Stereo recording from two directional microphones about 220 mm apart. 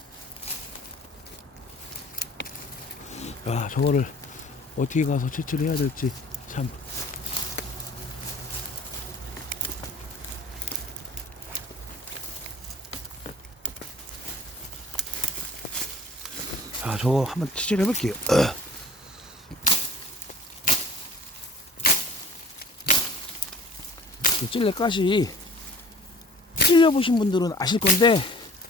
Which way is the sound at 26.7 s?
25° left (ahead or behind).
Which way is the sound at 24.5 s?
25° left (ahead or behind).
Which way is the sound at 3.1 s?
30° left (ahead or behind).